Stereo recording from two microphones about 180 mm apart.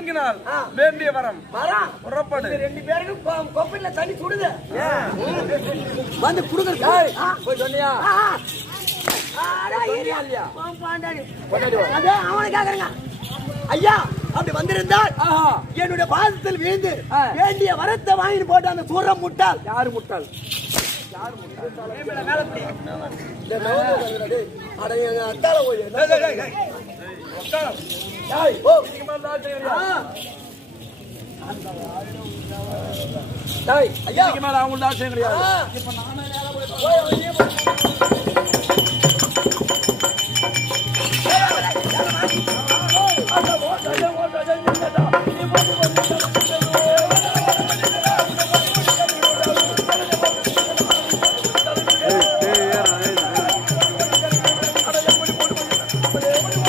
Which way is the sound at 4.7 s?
10° left (ahead or behind).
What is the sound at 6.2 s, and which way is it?
Speech, 20° left (ahead or behind).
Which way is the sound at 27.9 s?
20° right (ahead or behind).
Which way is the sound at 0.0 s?
Centre (ahead or behind).